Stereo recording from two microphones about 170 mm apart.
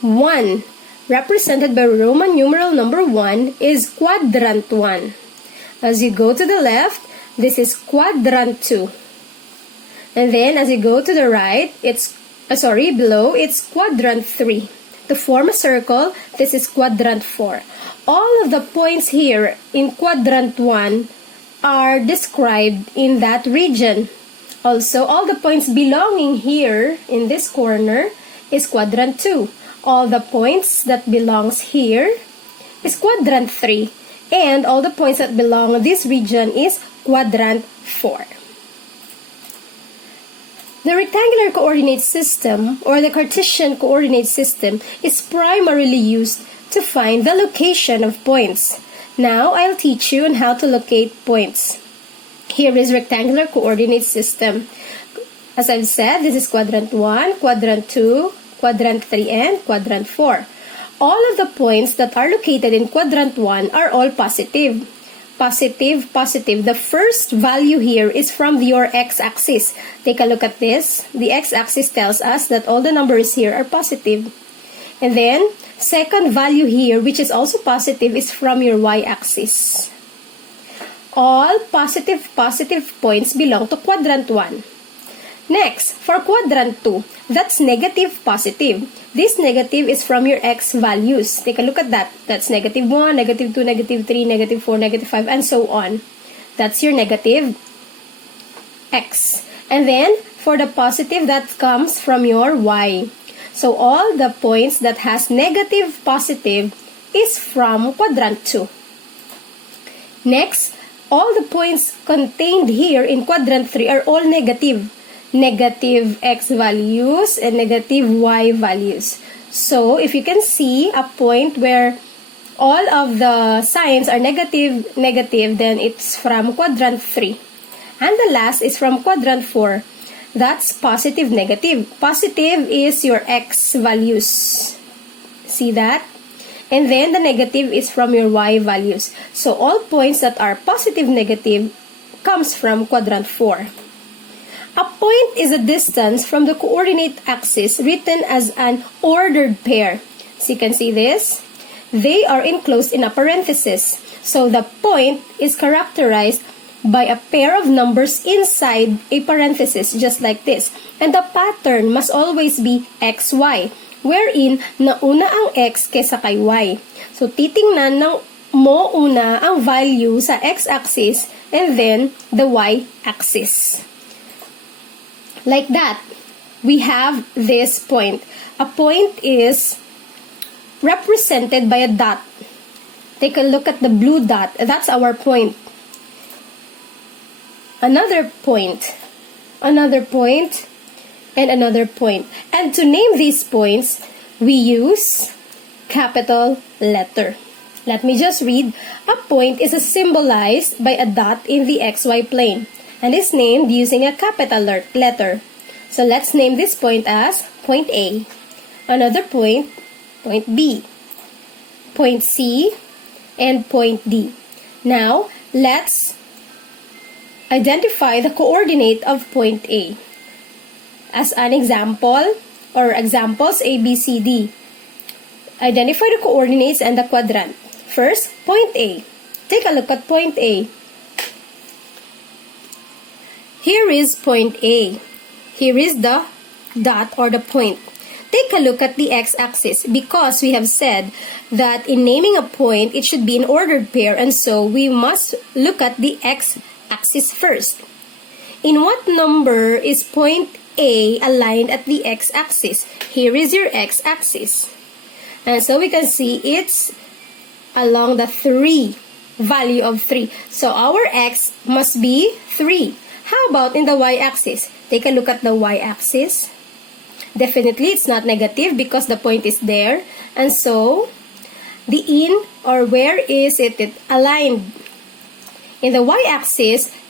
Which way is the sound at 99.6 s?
55° left (ahead or behind).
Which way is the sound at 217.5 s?
55° left (ahead or behind).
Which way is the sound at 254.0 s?
55° left (ahead or behind).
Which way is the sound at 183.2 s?
55° left (ahead or behind).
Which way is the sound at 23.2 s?
60° left (ahead or behind).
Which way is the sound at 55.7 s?
60° left (ahead or behind).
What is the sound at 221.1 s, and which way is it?
Speech, 55° left (ahead or behind).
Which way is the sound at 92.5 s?
60° left (ahead or behind).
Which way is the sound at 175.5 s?
50° left (ahead or behind).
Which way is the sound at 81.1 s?
60° left (ahead or behind).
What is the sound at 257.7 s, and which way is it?
A woman's voice, 60° left (ahead or behind).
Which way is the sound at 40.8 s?
50° left (ahead or behind).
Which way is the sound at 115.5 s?
60° left (ahead or behind).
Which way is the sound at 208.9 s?
50° left (ahead or behind).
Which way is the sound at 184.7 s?
55° left (ahead or behind).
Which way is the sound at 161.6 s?
50° left (ahead or behind).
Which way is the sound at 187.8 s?
55° left (ahead or behind).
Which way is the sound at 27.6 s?
65° left (ahead or behind).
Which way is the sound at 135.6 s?
60° left (ahead or behind).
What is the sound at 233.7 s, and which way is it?
Speech, 55° left (ahead or behind).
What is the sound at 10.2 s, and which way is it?
Speech, 60° left (ahead or behind).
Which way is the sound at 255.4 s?
55° left (ahead or behind).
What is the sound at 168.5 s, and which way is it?
Speech, 45° left (ahead or behind).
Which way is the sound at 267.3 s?
60° left (ahead or behind).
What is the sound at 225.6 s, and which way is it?
Speech, 55° left (ahead or behind).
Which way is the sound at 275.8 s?
55° left (ahead or behind).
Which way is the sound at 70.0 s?
60° left (ahead or behind).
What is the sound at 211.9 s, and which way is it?
Speech, 55° left (ahead or behind).